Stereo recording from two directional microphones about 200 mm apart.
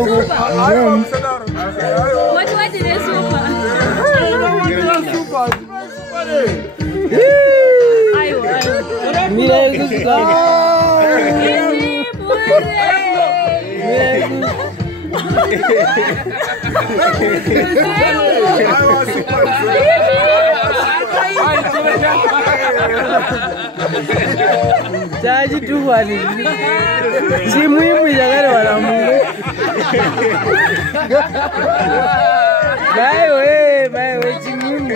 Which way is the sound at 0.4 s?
20° right (ahead or behind).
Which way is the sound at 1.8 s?
30° left (ahead or behind).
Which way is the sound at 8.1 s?
40° left (ahead or behind).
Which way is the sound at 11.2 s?
45° left (ahead or behind).